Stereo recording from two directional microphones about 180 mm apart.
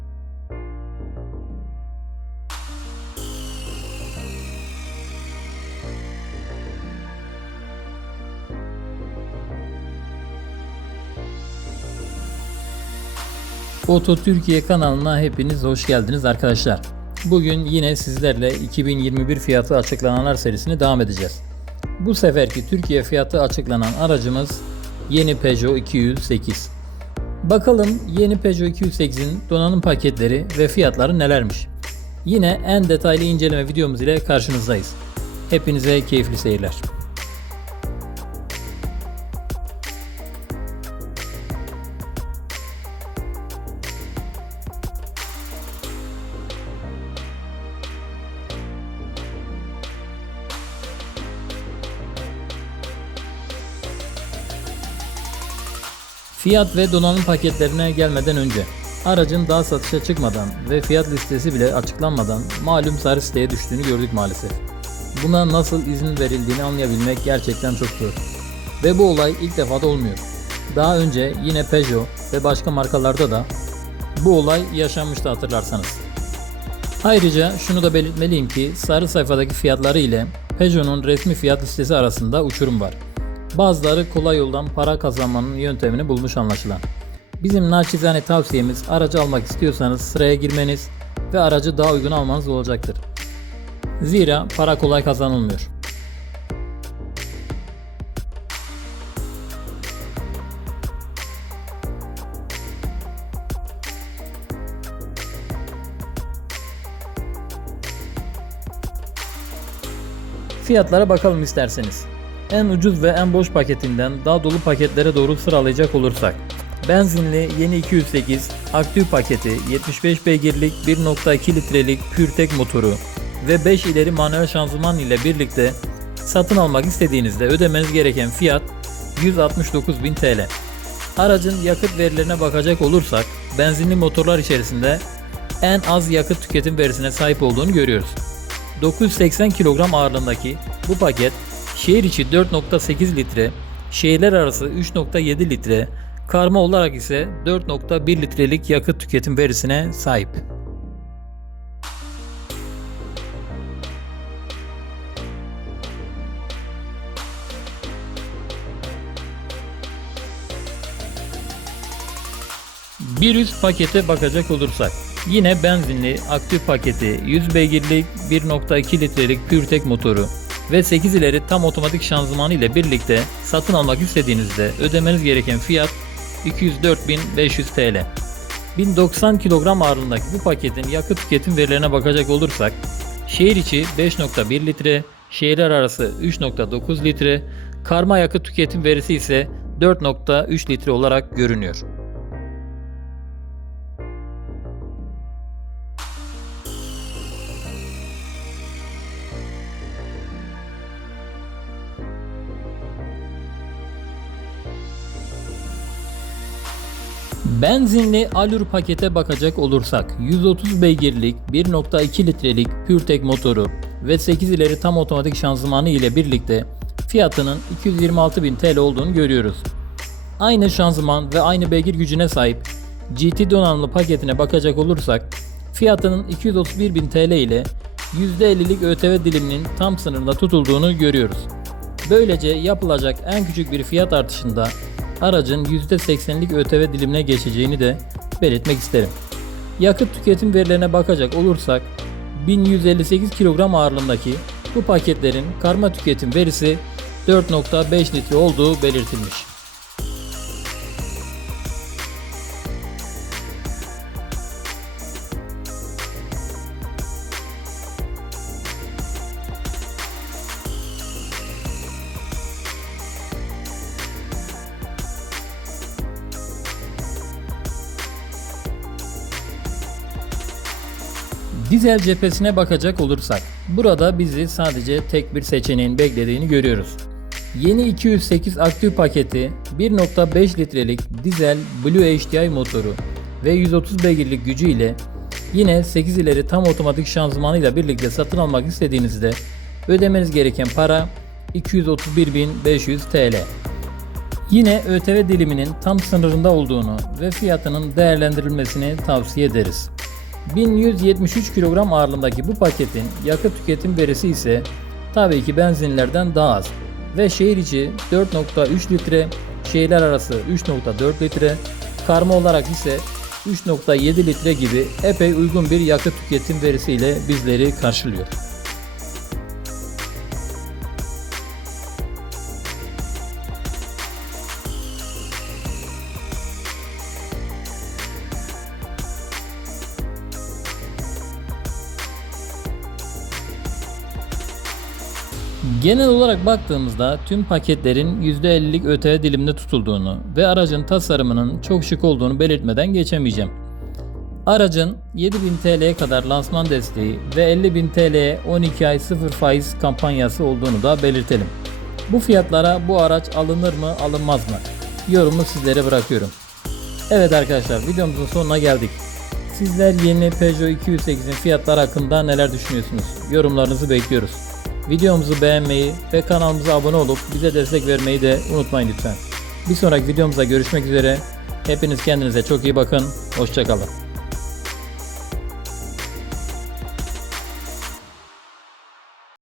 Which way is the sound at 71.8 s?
Centre (ahead or behind).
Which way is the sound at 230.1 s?
40° right (ahead or behind).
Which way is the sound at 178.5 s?
Centre (ahead or behind).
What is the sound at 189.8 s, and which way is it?
A man's voice, 30° right (ahead or behind).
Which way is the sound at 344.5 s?
45° right (ahead or behind).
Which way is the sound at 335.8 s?
45° right (ahead or behind).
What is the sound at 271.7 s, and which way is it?
Speech, 40° right (ahead or behind).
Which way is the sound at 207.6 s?
50° right (ahead or behind).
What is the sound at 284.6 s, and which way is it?
Speech, 40° right (ahead or behind).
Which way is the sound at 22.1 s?
35° right (ahead or behind).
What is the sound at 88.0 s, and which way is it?
Speech, 40° right (ahead or behind).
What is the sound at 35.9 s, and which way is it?
Speech, 40° right (ahead or behind).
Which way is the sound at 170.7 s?
25° right (ahead or behind).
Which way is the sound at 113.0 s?
25° right (ahead or behind).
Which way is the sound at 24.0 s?
35° right (ahead or behind).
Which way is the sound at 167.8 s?
Centre (ahead or behind).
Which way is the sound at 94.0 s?
35° right (ahead or behind).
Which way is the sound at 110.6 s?
40° right (ahead or behind).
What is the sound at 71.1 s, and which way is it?
Speech, 35° right (ahead or behind).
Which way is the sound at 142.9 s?
30° right (ahead or behind).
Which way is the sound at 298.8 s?
35° right (ahead or behind).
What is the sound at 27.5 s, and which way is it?
Speech, 40° right (ahead or behind).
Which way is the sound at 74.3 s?
40° right (ahead or behind).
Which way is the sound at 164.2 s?
35° right (ahead or behind).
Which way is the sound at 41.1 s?
Centre (ahead or behind).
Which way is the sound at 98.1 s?
Centre (ahead or behind).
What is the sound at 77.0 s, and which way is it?
Speech, 40° right (ahead or behind).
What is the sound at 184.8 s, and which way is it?
Speech, 25° right (ahead or behind).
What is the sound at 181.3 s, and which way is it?
Speech, 20° right (ahead or behind).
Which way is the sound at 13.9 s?
40° right (ahead or behind).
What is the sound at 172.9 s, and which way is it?
Music, centre (ahead or behind).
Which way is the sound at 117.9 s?
35° right (ahead or behind).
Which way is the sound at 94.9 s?
40° right (ahead or behind).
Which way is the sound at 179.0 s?
25° right (ahead or behind).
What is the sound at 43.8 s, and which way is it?
Music, centre (ahead or behind).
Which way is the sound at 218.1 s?
45° right (ahead or behind).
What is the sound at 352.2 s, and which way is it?
Speech, 40° right (ahead or behind).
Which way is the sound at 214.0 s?
45° right (ahead or behind).